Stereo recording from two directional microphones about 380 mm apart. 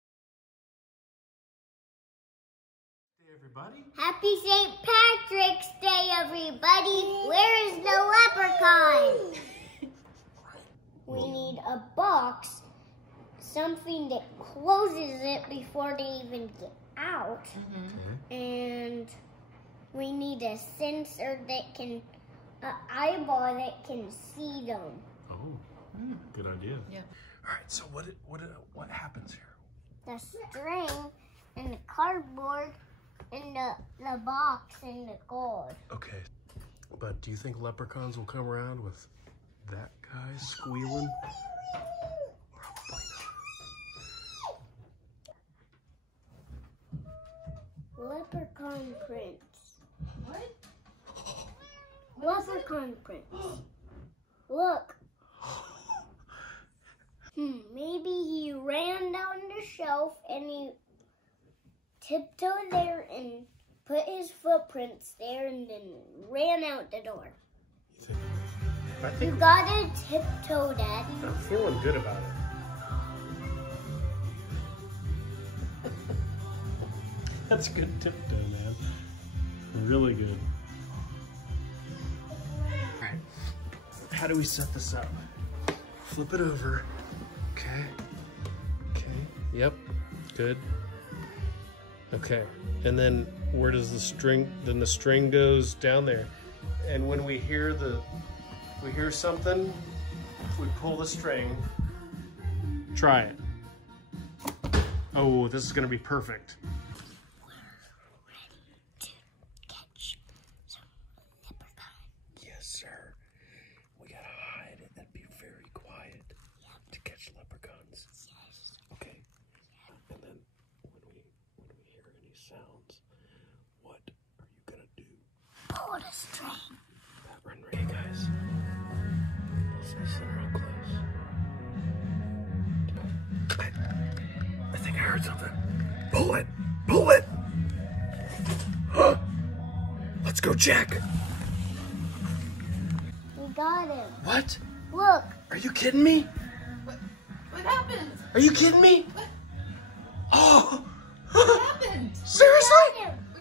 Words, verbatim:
Everybody. Happy Saint Patrick's Day, everybody. Where is the leprechaun? We need a box, something that closes it before they even get out. Mm-hmm. And we need a sensor that can, an eyeball that can see them. Oh, mm, good idea. Yeah. All right, so what, what, what happens here? The string and the cardboard in the, the box and the gold. Okay, but do you think leprechauns will come around with that guy squealing? Leprechaun prints. What? Leprechaun prints. Look. Hmm, maybe he ran down the shelf and he tiptoed there and put his footprints there and then ran out the door. I think you gotta tiptoe, Daddy. I'm feeling good about it. That's a good tiptoe, man. Really good. All right. How do we set this up? Flip it over. Okay. Okay. Yep. Good. Okay, and then where does the string, then the string goes down there. And when we hear the, we hear something, we pull the string, try it. Oh, this is gonna be perfect. We're ready to catch some leprechauns. Yes, sir. We gotta hide it and be very quiet yep. to catch leprechauns. Yes. Okay, yep. and then sounds. What are you gonna do? Pull the string. That run ready, guys. Let's listen real close. I, I think I heard something. Pull it! Pull it! Huh? Let's go check. We got him. What? Look. Are you kidding me? What, what happened? Are you kidding me? What? Oh! What happened? Seriously?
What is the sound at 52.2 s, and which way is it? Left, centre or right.
A child's voice, centre.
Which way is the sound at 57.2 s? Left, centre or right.
Centre.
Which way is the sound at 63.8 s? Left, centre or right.
Centre.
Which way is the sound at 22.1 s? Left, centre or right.
Centre.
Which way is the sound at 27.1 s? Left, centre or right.
Centre.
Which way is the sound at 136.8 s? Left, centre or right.
Centre.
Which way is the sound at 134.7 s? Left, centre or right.
Right.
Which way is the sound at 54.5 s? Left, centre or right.
Centre.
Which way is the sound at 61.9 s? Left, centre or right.
Centre.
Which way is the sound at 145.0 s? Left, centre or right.
Centre.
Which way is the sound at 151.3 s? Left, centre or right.
Centre.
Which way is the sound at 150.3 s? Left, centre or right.
Centre.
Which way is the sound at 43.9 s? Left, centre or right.
Centre.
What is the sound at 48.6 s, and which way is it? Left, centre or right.
A child's voice, centre.